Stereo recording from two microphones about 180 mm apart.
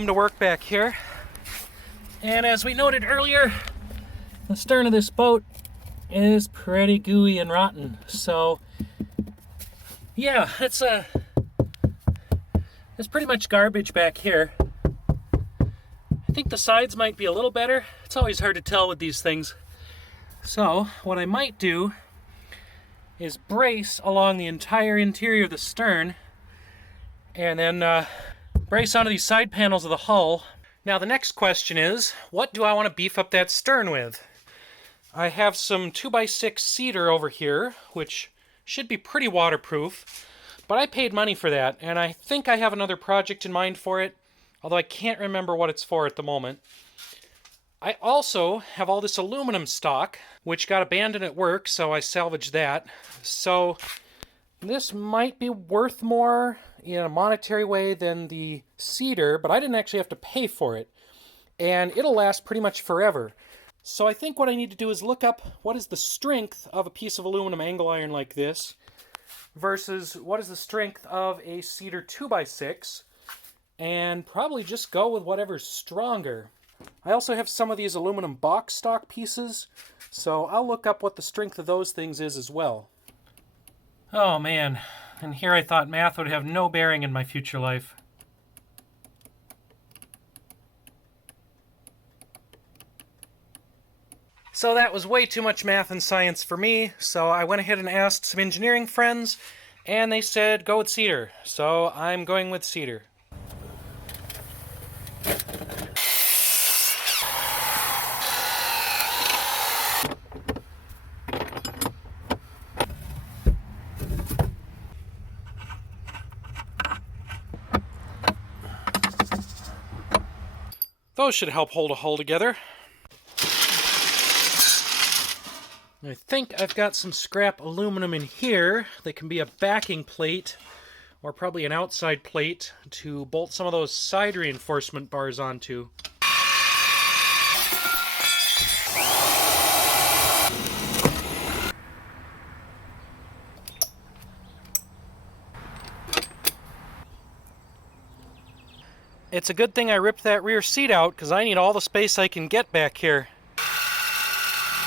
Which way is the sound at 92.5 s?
55° right (ahead or behind).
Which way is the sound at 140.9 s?
15° left (ahead or behind).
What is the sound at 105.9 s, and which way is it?
Wood, centre (ahead or behind).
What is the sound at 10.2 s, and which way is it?
Speech, centre (ahead or behind).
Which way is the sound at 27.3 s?
10° right (ahead or behind).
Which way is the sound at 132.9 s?
Centre (ahead or behind).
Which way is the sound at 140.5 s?
40° left (ahead or behind).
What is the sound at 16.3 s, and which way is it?
Speech, 5° right (ahead or behind).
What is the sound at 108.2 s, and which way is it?
Hair dryer, centre (ahead or behind).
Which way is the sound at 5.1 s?
15° right (ahead or behind).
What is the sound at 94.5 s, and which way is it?
Speech, 15° left (ahead or behind).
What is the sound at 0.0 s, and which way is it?
Speech, centre (ahead or behind).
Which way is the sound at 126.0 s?
10° left (ahead or behind).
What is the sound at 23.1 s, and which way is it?
Speech, 5° left (ahead or behind).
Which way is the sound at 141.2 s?
35° left (ahead or behind).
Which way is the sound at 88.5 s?
55° right (ahead or behind).